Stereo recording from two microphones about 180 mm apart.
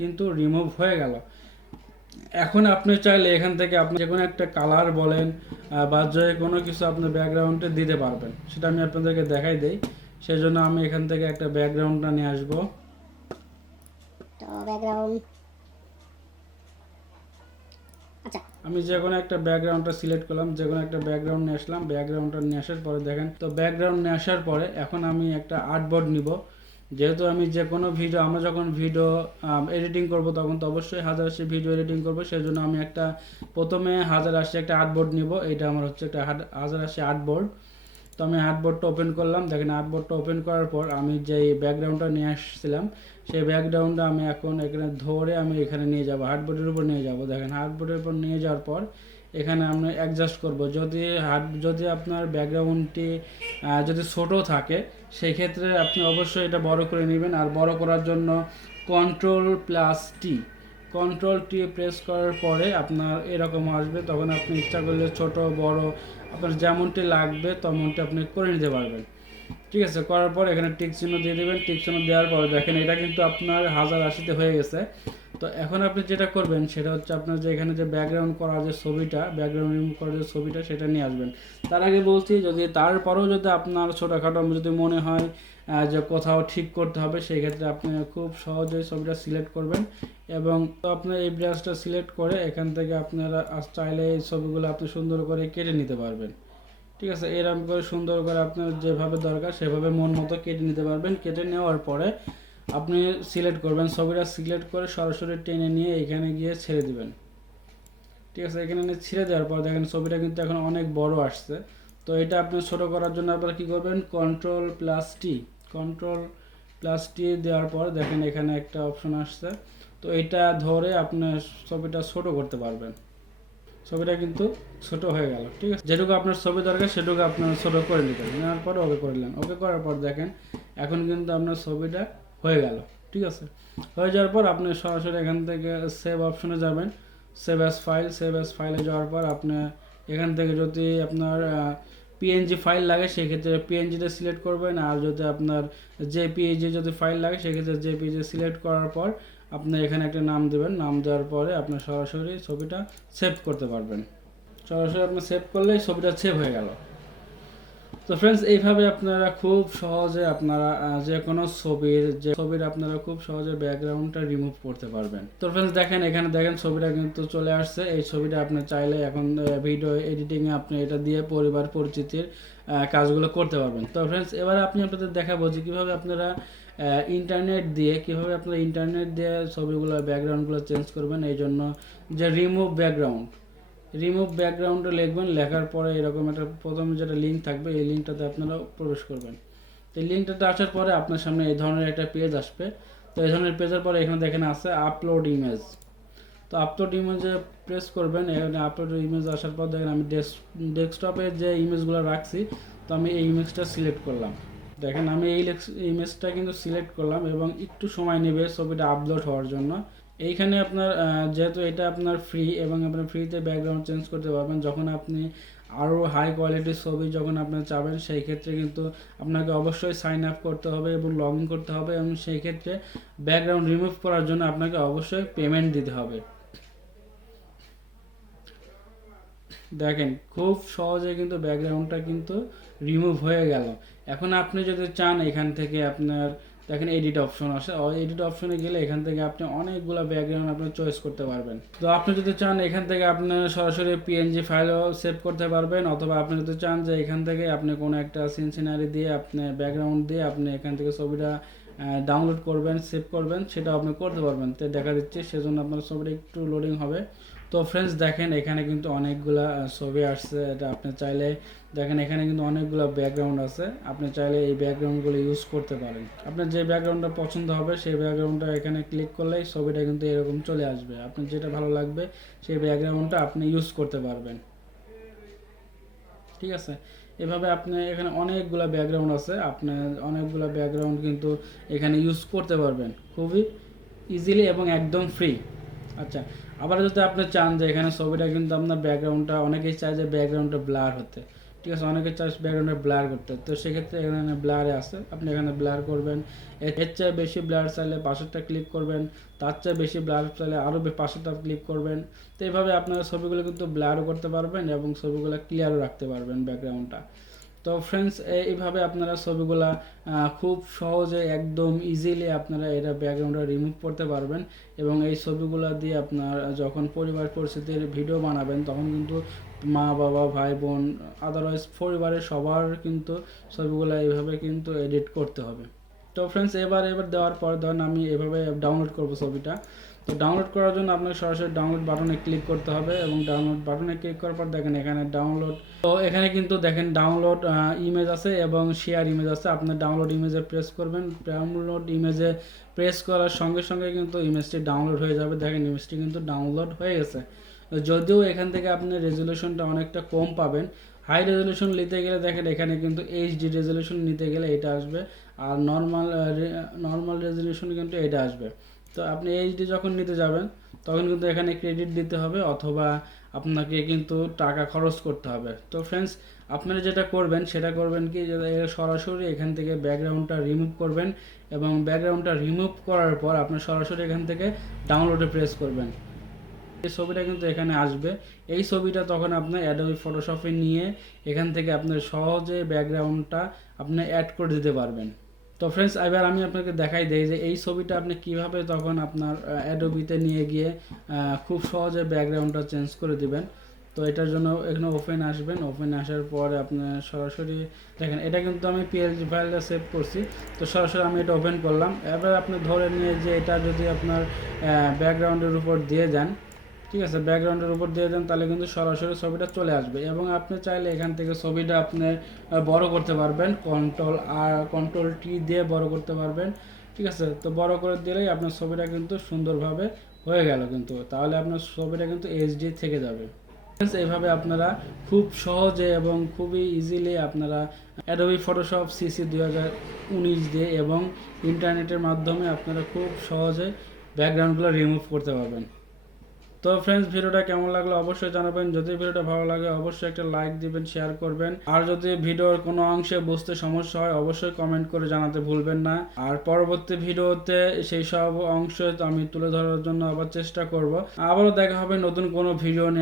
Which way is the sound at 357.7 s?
15° right (ahead or behind).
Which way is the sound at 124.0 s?
15° right (ahead or behind).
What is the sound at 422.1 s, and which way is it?
Speech, 15° right (ahead or behind).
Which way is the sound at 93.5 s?
15° right (ahead or behind).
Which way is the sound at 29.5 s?
15° right (ahead or behind).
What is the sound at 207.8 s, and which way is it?
Speech, 15° right (ahead or behind).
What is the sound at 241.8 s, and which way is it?
Speech, 15° right (ahead or behind).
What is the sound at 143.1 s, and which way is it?
Speech, 15° right (ahead or behind).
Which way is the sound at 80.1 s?
15° right (ahead or behind).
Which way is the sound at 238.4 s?
20° right (ahead or behind).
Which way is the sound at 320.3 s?
15° right (ahead or behind).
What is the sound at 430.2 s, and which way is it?
Speech, 15° right (ahead or behind).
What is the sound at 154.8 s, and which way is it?
Speech, 15° right (ahead or behind).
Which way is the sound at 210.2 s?
15° right (ahead or behind).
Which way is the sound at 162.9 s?
55° right (ahead or behind).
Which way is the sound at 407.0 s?
20° right (ahead or behind).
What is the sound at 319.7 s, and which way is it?
Mantra, 45° right (ahead or behind).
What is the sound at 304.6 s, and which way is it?
A man's voice, 15° right (ahead or behind).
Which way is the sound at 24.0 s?
15° right (ahead or behind).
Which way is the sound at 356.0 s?
15° right (ahead or behind).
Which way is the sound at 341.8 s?
15° right (ahead or behind).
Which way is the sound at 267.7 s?
20° right (ahead or behind).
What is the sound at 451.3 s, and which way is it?
Speech, 15° right (ahead or behind).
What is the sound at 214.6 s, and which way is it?
Speech, 15° right (ahead or behind).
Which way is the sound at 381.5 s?
15° right (ahead or behind).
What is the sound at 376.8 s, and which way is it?
Speech, 15° right (ahead or behind).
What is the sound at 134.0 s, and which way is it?
Speech, 15° right (ahead or behind).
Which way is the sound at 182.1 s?
15° right (ahead or behind).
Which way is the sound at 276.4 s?
15° right (ahead or behind).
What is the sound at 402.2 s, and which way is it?
Speech, 55° right (ahead or behind).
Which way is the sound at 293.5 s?
15° right (ahead or behind).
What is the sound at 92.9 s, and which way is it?
Speech, 55° right (ahead or behind).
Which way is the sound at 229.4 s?
20° right (ahead or behind).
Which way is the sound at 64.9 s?
15° right (ahead or behind).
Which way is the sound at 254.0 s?
15° right (ahead or behind).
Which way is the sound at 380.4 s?
20° right (ahead or behind).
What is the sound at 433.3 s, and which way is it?
Speech, 55° right (ahead or behind).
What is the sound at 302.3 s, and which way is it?
A man's voice, 15° right (ahead or behind).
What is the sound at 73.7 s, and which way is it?
Speech, 55° right (ahead or behind).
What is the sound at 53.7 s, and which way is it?
Speech, 15° right (ahead or behind).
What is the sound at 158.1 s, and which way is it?
Speech, 15° right (ahead or behind).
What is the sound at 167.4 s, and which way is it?
Speech, 15° right (ahead or behind).